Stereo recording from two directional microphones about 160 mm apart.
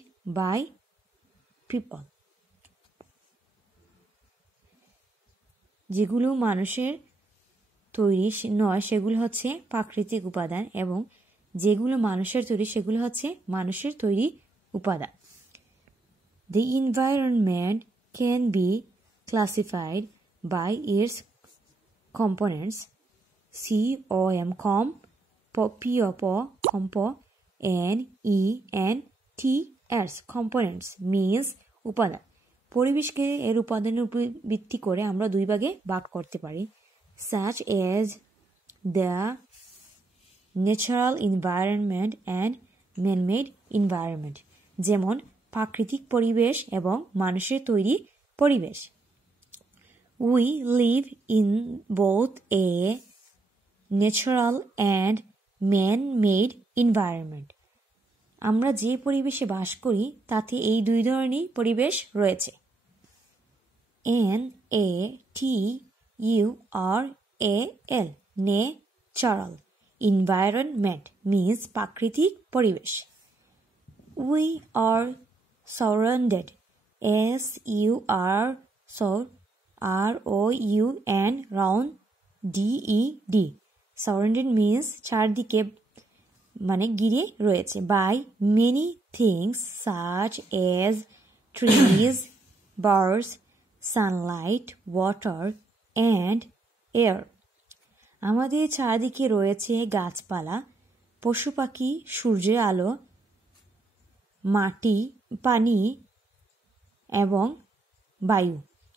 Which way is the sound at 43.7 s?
15° right (ahead or behind).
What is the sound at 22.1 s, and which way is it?
Speech, 15° right (ahead or behind).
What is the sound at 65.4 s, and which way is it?
A woman's voice, 15° right (ahead or behind).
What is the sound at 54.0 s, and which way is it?
A woman's voice, 15° right (ahead or behind).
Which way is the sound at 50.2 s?
10° right (ahead or behind).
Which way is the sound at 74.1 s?
20° right (ahead or behind).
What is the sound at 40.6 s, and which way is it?
Speech, 15° right (ahead or behind).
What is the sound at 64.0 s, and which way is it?
A woman's voice, 15° right (ahead or behind).